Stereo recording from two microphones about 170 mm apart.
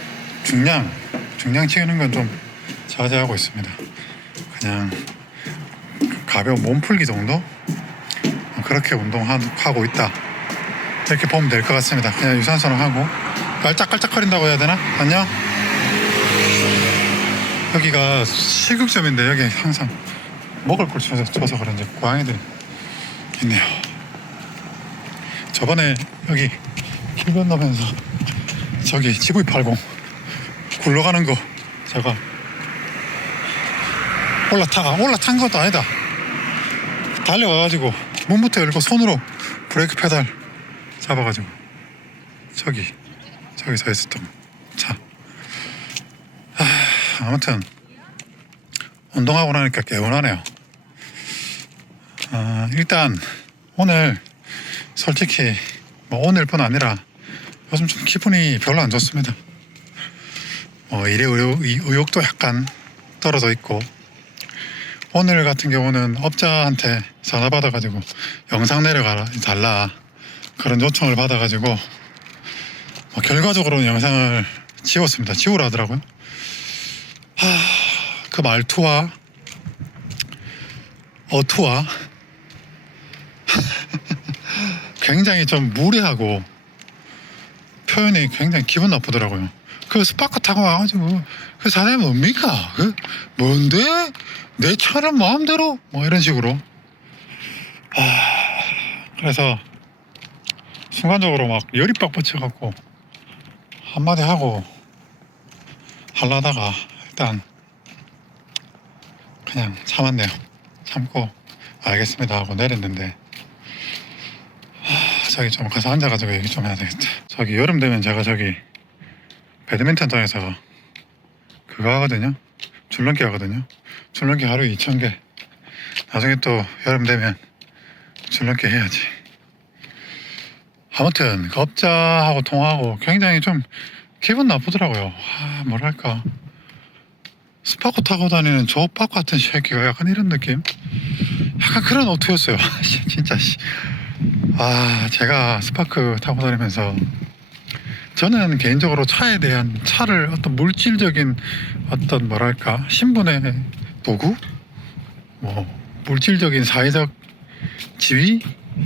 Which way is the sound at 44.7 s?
15° left (ahead or behind).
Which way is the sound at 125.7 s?
20° left (ahead or behind).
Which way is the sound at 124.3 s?
40° left (ahead or behind).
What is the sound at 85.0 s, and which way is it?
Speech, 40° left (ahead or behind).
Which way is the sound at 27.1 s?
50° left (ahead or behind).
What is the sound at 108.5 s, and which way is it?
Biting, 35° left (ahead or behind).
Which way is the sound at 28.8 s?
40° left (ahead or behind).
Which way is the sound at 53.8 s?
35° left (ahead or behind).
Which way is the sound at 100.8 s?
40° left (ahead or behind).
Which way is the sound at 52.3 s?
20° left (ahead or behind).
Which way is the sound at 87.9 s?
45° left (ahead or behind).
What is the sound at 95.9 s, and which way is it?
Speech, 35° left (ahead or behind).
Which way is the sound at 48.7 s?
30° left (ahead or behind).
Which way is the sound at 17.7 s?
30° left (ahead or behind).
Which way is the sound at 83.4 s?
40° left (ahead or behind).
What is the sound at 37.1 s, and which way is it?
Speech, 40° left (ahead or behind).